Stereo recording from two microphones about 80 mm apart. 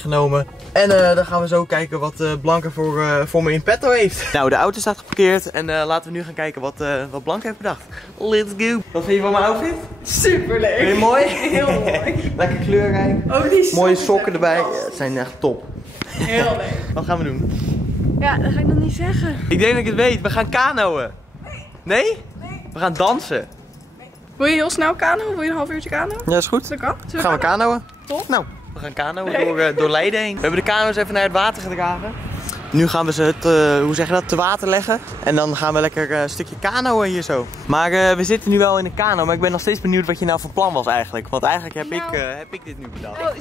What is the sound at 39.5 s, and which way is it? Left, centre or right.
Speech, left.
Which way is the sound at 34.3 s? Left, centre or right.
Right.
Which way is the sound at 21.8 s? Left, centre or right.
Centre.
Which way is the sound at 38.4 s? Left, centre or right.
Left.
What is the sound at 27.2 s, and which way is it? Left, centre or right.
Speech, centre.